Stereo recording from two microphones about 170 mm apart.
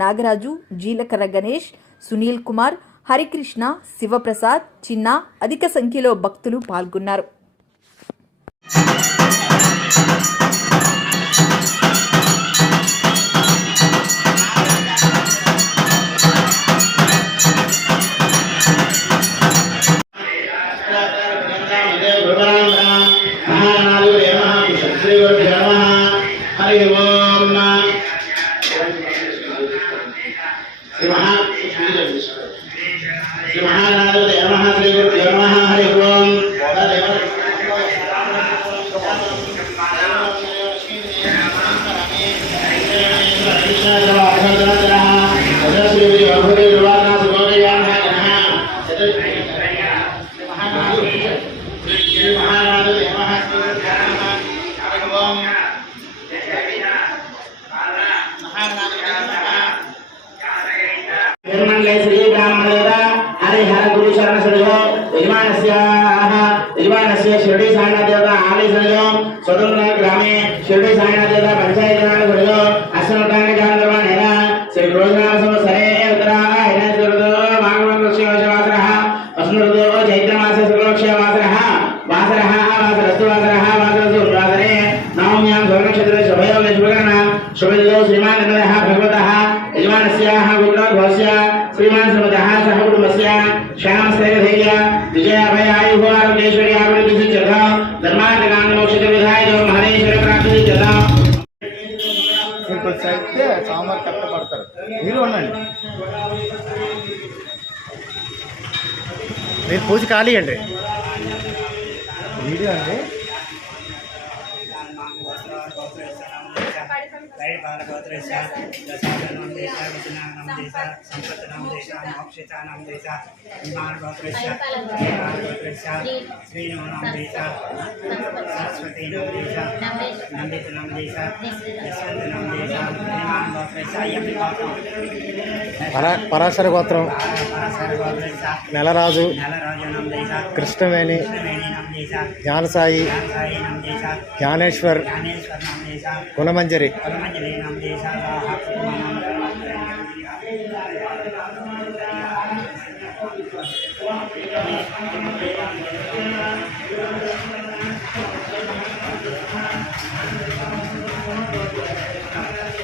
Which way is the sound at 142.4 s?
20° left (ahead or behind).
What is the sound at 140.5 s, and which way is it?
Speech, 20° left (ahead or behind).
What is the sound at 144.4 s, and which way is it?
Speech, 20° left (ahead or behind).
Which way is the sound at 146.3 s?
15° left (ahead or behind).